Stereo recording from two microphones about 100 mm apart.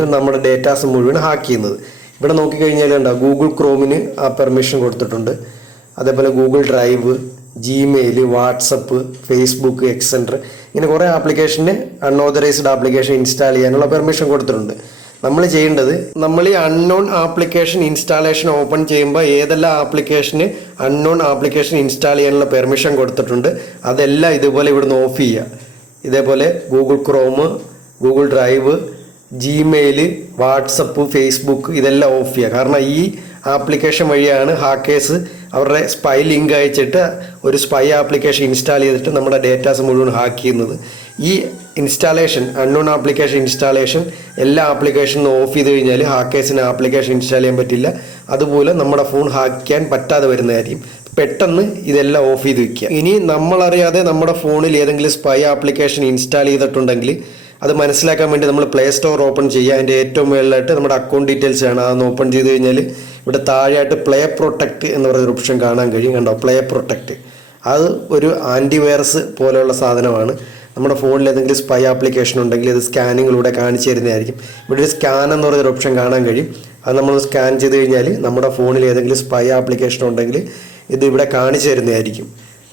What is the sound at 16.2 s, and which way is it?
Speech, 55° right (ahead or behind).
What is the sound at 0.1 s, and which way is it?
A man's voice, 40° right (ahead or behind).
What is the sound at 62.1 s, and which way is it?
A man's voice, 40° right (ahead or behind).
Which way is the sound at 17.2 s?
65° right (ahead or behind).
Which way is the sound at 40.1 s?
60° right (ahead or behind).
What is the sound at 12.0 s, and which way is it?
A man's voice, 30° right (ahead or behind).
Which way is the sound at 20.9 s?
45° right (ahead or behind).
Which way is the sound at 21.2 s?
65° right (ahead or behind).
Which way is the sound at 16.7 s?
40° right (ahead or behind).